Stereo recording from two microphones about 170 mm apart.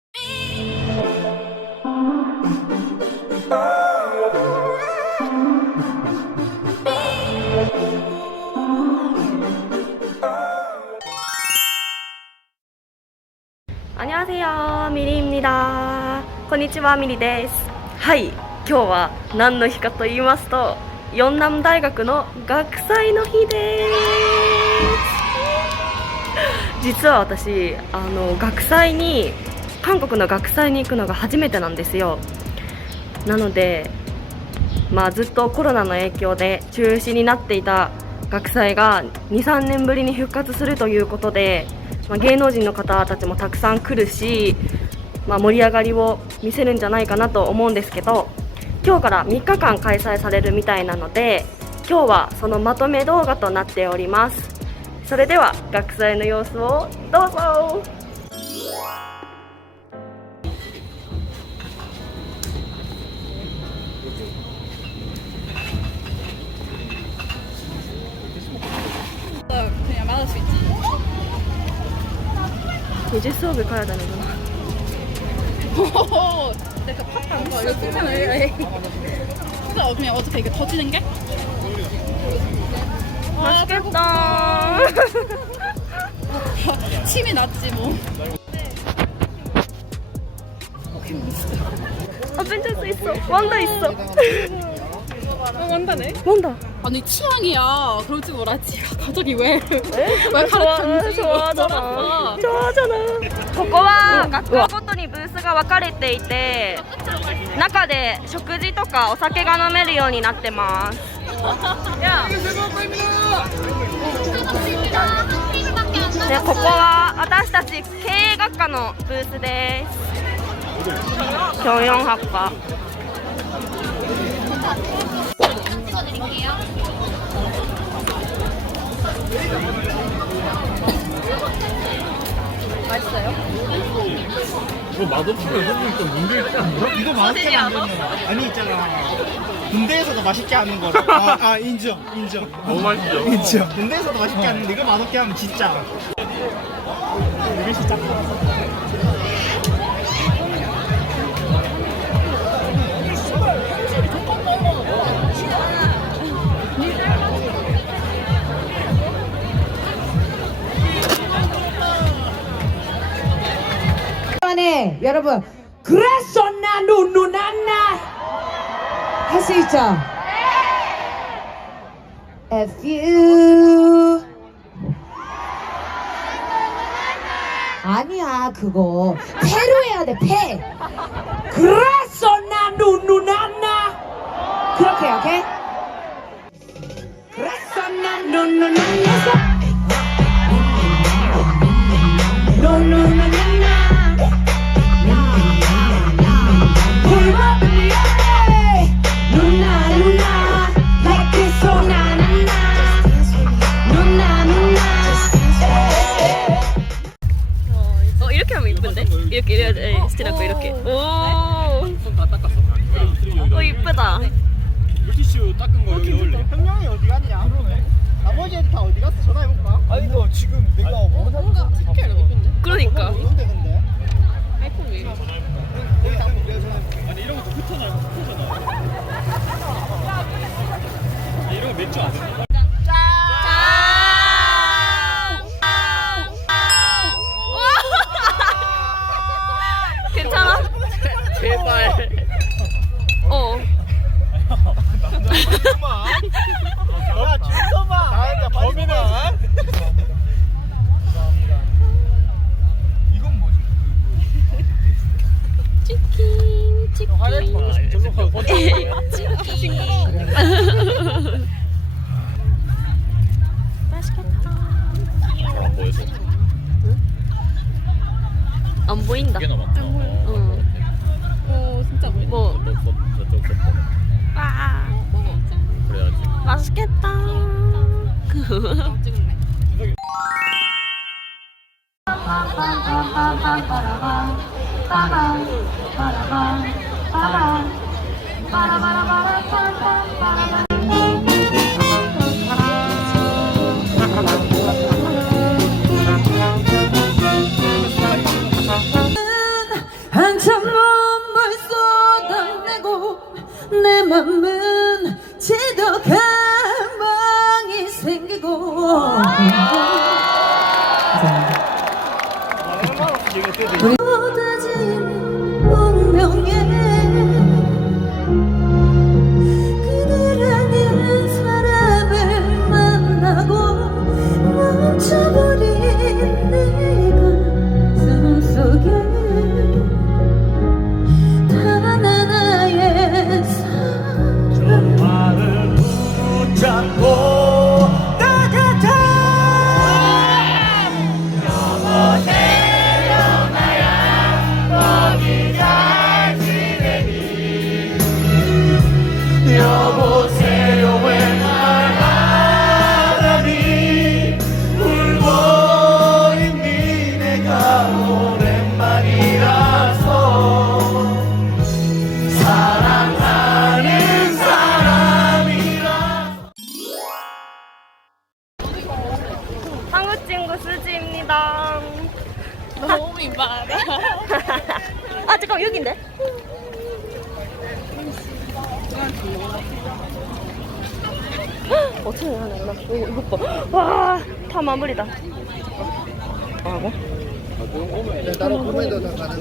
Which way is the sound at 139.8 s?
50° right (ahead or behind).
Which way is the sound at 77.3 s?
60° left (ahead or behind).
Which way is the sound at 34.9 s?
Centre (ahead or behind).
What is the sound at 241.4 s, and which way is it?
Hubbub, 65° left (ahead or behind).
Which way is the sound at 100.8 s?
Centre (ahead or behind).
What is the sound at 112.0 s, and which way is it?
Speech, 10° right (ahead or behind).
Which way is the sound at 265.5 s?
60° left (ahead or behind).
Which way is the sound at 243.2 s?
Centre (ahead or behind).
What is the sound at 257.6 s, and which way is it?
Speech, 55° left (ahead or behind).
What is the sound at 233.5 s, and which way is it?
Crowd, 5° left (ahead or behind).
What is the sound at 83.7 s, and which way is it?
Speech, 15° left (ahead or behind).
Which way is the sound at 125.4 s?
Centre (ahead or behind).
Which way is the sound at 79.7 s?
45° left (ahead or behind).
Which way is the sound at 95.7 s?
45° left (ahead or behind).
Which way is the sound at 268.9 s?
5° left (ahead or behind).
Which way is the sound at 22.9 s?
Centre (ahead or behind).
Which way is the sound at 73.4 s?
10° left (ahead or behind).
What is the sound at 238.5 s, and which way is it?
Chicken, 40° right (ahead or behind).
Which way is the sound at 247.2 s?
35° right (ahead or behind).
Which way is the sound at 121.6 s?
10° left (ahead or behind).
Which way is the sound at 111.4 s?
25° right (ahead or behind).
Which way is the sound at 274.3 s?
Centre (ahead or behind).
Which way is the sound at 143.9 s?
60° right (ahead or behind).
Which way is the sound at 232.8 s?
30° right (ahead or behind).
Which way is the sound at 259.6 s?
40° right (ahead or behind).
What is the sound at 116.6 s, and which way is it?
Speech, 5° left (ahead or behind).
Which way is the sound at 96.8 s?
30° left (ahead or behind).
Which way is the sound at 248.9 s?
Centre (ahead or behind).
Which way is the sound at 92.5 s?
Centre (ahead or behind).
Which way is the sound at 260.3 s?
Centre (ahead or behind).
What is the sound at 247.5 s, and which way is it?
Vehicle, 15° right (ahead or behind).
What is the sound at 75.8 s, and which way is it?
Speech, 40° left (ahead or behind).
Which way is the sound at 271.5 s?
55° right (ahead or behind).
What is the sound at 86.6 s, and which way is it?
Speech, 45° left (ahead or behind).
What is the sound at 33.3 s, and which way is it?
Speech, 5° left (ahead or behind).